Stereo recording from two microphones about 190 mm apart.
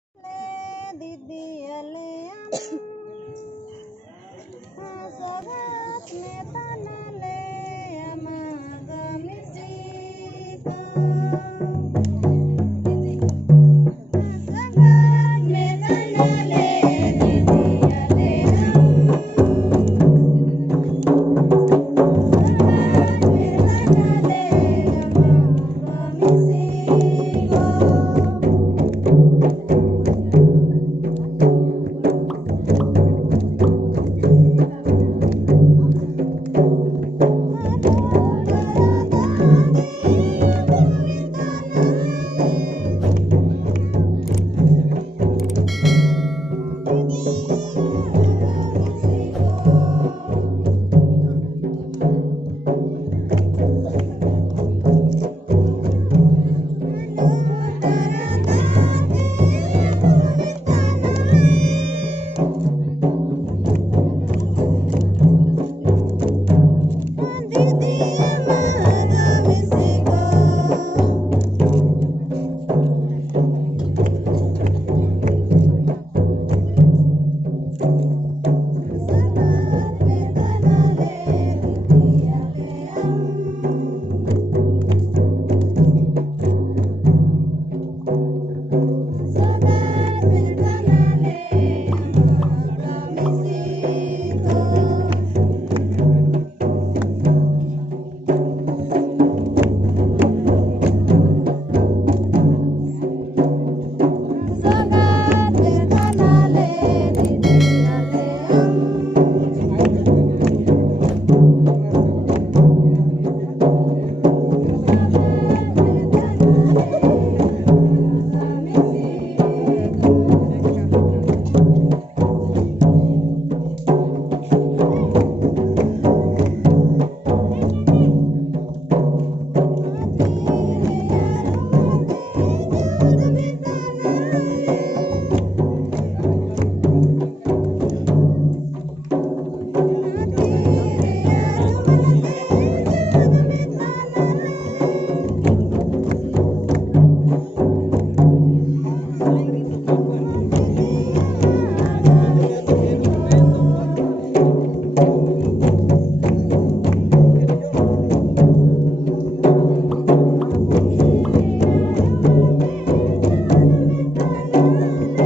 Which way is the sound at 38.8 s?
15° right (ahead or behind).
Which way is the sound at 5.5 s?
40° left (ahead or behind).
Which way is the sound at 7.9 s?
45° left (ahead or behind).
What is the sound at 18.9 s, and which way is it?
Music, 15° right (ahead or behind).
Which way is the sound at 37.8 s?
45° right (ahead or behind).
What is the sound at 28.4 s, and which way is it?
Music, 45° right (ahead or behind).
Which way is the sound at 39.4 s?
35° right (ahead or behind).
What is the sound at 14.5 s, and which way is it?
Music, 65° left (ahead or behind).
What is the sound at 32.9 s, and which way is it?
Music, 50° right (ahead or behind).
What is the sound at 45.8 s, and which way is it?
Music, centre (ahead or behind).